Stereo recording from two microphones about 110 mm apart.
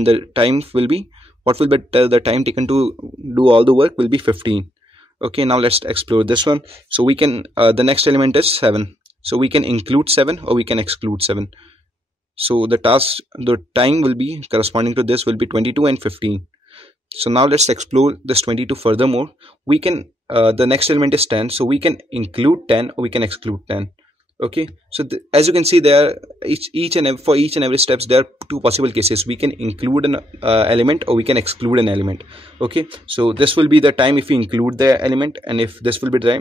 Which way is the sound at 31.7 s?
55° right (ahead or behind).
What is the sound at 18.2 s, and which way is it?
Speech, 65° right (ahead or behind).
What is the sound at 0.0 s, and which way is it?
Speech, 60° right (ahead or behind).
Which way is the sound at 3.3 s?
50° right (ahead or behind).